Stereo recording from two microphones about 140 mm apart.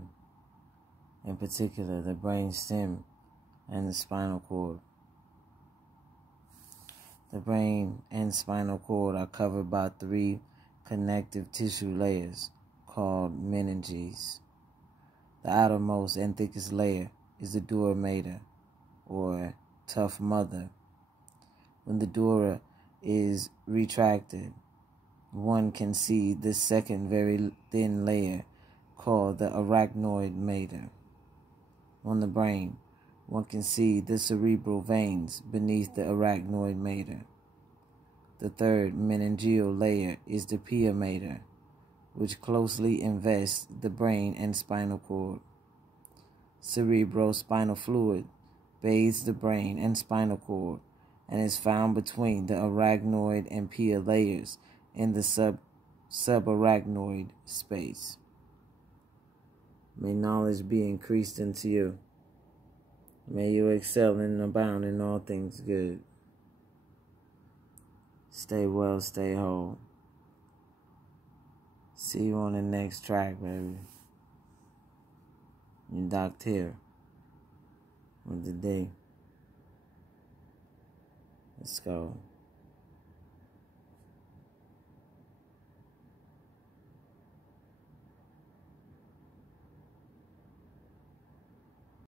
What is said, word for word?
in particular, the brain stem and the spinal cord. The brain and spinal cord are covered by three connective tissue layers called meninges. The outermost and thickest layer is the dura mater, or tough mother. When the dura is retracted, one can see the second very thin layer called the arachnoid mater. On the brain, one can see the cerebral veins beneath the arachnoid mater. The third meningeal layer is the pia mater, which closely invests the brain and spinal cord. Cerebrospinal fluid bathes the brain and spinal cord and is found between the arachnoid and pia layers in the sub subarachnoid space. May knowledge be increased unto you. May you excel and abound in all things good. Stay well, stay whole. See you on the next track, baby. You docked here with the day. Let's go.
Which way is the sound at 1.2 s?
20° right (ahead or behind).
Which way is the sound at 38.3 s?
35° right (ahead or behind).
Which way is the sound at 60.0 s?
25° right (ahead or behind).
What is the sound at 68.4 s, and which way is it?
Speech, 20° right (ahead or behind).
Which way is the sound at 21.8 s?
30° right (ahead or behind).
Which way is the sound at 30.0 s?
25° right (ahead or behind).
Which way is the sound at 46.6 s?
35° right (ahead or behind).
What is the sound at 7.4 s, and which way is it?
Speech, 25° right (ahead or behind).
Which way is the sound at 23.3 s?
30° right (ahead or behind).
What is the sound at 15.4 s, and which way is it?
Speech, 30° right (ahead or behind).